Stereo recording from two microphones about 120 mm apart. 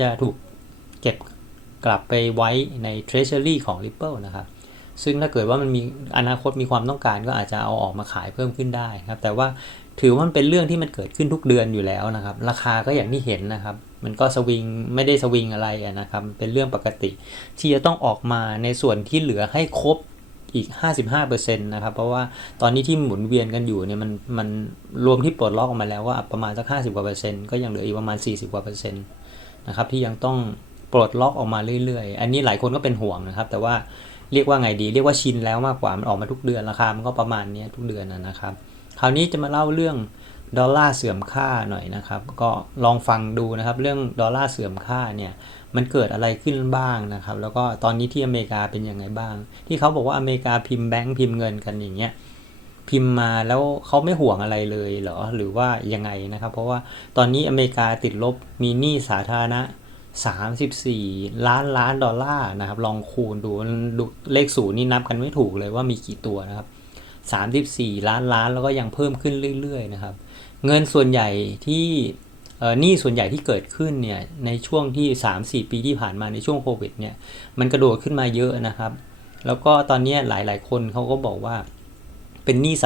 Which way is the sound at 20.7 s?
50° right (ahead or behind).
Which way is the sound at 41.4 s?
45° right (ahead or behind).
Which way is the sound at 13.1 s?
35° right (ahead or behind).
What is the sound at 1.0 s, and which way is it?
Speech, 55° right (ahead or behind).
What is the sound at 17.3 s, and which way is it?
Speech, 25° right (ahead or behind).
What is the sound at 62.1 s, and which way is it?
Speech, 50° right (ahead or behind).